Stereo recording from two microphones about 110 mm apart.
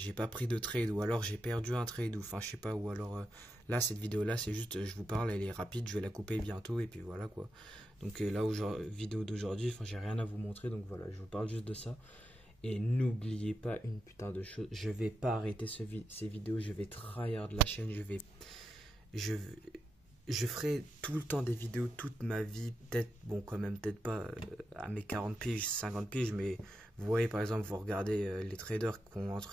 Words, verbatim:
j'ai pas pris de trade, ou alors j'ai perdu un trade, ou enfin je sais pas, ou alors euh, là cette vidéo là c'est juste je vous parle, elle est rapide, je vais la couper bientôt et puis voilà quoi. Donc euh, là vidéo d'aujourd'hui, enfin j'ai rien à vous montrer, donc voilà, je vous parle juste de ça. Et n'oubliez pas une putain de chose, je vais pas arrêter ce vi ces vidéos, je vais tryhard la chaîne, je vais je je ferai tout le temps des vidéos toute ma vie, peut-être bon quand même peut-être pas euh, à mes quarante piges, cinquante piges, mais vous voyez par exemple, vous regardez euh, les traders qui ont entre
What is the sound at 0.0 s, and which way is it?
Speech, 15° left (ahead or behind).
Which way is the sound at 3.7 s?
15° left (ahead or behind).